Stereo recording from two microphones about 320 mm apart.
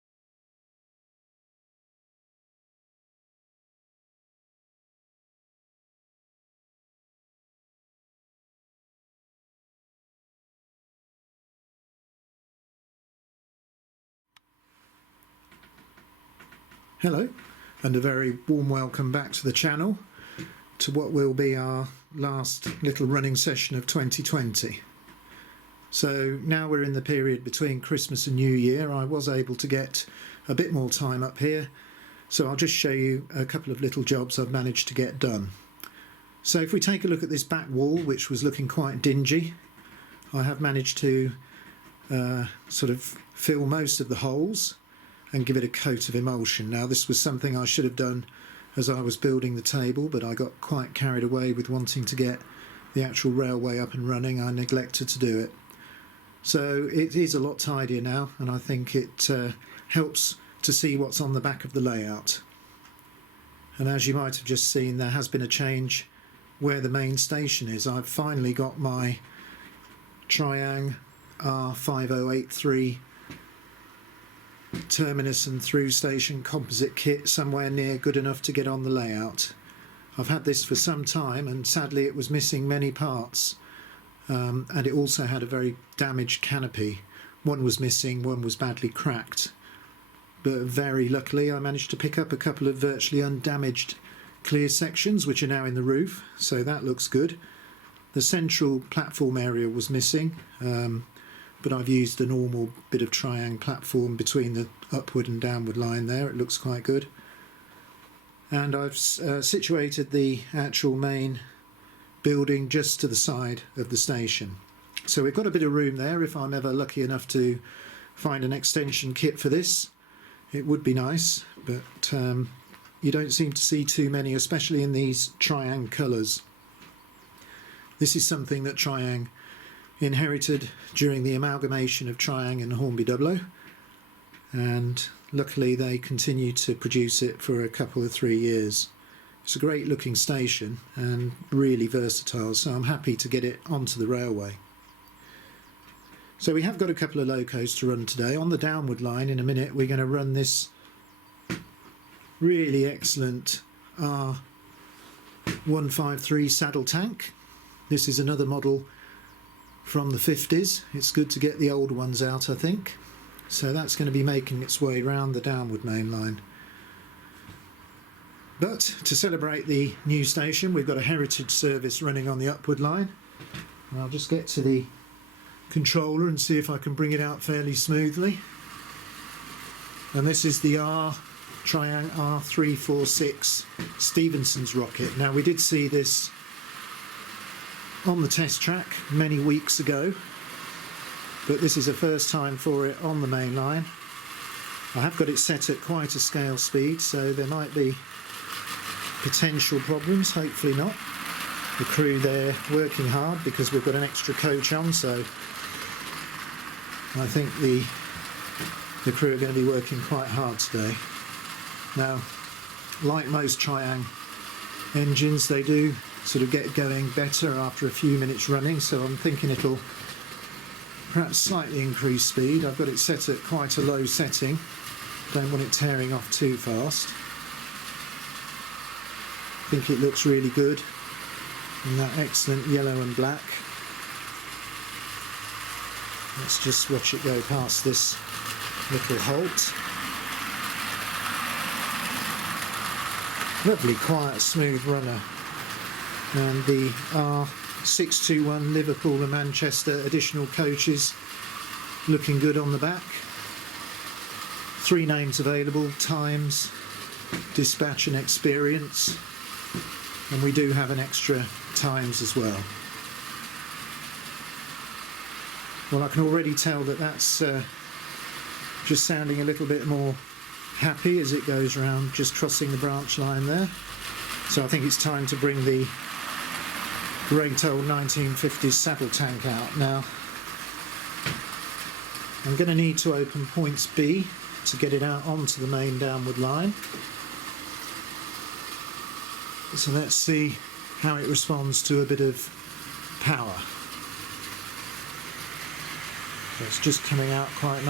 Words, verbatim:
Hello, and a very warm welcome back to the channel, to what will be our last little running session of twenty twenty. So now we're in the period between Christmas and New Year. I was able to get a bit more time up here, so I'll just show you a couple of little jobs I've managed to get done. So if we take a look at this back wall, which was looking quite dingy, I have managed to uh, sort of fill most of the holes and give it a coat of emulsion. Now this was something I should have done as I was building the table, but I got quite carried away with wanting to get the actual railway up and running. I neglected to do it. So it is a lot tidier now, and I think it uh, helps to see what's on the back of the layout. And as you might have just seen, there has been a change where the main station is. I've finally got my Triang R five oh eight three terminus and through station composite kit somewhere near good enough to get on the layout. I've had this for some time, and sadly it was missing many parts, um, and it also had a very damaged canopy. One was missing, one was badly cracked, but very luckily I managed to pick up a couple of virtually undamaged clear sections which are now in the roof, so that looks good. The central platform area was missing, um, but I've used a normal bit of Triang platform between the upward and downward line there. It looks quite good. And I've uh, situated the actual main building just to the side of the station. So we've got a bit of room there if I'm ever lucky enough to find an extension kit for this. It would be nice, but um, you don't seem to see too many, especially in these Triang colours. This is something that Triang inherited during the amalgamation of Triang and Hornby Dublo, and luckily they continue to produce it for a couple of three years. It's a great looking station and really versatile, so I'm happy to get it onto the railway. So we have got a couple of locos to run today. On the downward line in a minute we're going to run this really excellent R one fifty-three saddle tank. This is another model from the fifties. It's good to get the old ones out, I think. So that's going to be making its way round the downward main line. But to celebrate the new station, we've got a heritage service running on the upward line. And I'll just get to the controller and see if I can bring it out fairly smoothly. And this is the R Triang R three forty-six Stephenson's rocket. Now we did see this on the test track many weeks ago, but this is a first time for it on the main line. I have got it set at quite a scale speed, so there might be potential problems, hopefully not. The crew there working hard because we've got an extra coach on, so I think the the crew are going to be working quite hard today. Now, like most Triang engines, they do sort of get going better after a few minutes running, so I'm thinking it'll perhaps slightly increase speed. I've got it set at quite a low setting, don't want it tearing off too fast. I think it looks really good in that excellent yellow and black. Let's just watch it go past this little halt. Lovely quiet smooth runner. And the R six twenty-one Liverpool and Manchester additional coaches looking good on the back. Three names available: Times, Dispatch and Experience, and we do have an extra Times as well. Well, I can already tell that that's uh, just sounding a little bit more happy as it goes around, just crossing the branch line there. So I think it's time to bring the great old nineteen fifties saddle tank out. Now I'm going to need to open points B to get it out onto the main downward line. So let's see how it responds to a bit of power. So it's just coming out quite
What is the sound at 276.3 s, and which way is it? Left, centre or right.
Vehicle, centre.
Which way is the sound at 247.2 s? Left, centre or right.
Centre.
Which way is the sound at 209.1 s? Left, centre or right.
Centre.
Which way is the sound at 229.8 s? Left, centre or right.
Centre.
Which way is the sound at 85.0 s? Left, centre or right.
Centre.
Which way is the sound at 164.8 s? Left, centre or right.
Right.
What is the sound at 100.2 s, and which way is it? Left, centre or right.
Speech, right.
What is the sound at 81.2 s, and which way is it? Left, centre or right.
Speech, centre.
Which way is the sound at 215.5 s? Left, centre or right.
Centre.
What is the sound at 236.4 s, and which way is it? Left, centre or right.
Speech, centre.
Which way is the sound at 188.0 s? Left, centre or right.
Right.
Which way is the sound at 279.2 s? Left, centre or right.
Right.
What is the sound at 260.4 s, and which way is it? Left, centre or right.
Speech, centre.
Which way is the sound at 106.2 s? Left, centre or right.
Centre.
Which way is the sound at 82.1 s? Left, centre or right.
Centre.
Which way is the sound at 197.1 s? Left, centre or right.
Centre.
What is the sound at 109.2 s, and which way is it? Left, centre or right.
Speech, right.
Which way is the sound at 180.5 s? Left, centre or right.
Centre.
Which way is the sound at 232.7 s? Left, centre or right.
Centre.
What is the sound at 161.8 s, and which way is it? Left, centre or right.
Speech, centre.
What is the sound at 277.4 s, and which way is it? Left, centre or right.
Speech, centre.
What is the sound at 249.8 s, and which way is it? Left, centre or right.
Speech, centre.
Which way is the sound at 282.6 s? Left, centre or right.
Centre.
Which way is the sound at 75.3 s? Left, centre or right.
Centre.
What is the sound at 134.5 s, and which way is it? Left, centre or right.
Speech, right.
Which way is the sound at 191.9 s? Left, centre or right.
Centre.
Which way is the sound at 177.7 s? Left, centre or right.
Centre.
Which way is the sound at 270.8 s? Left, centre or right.
Centre.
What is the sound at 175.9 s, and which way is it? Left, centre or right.
Speech, centre.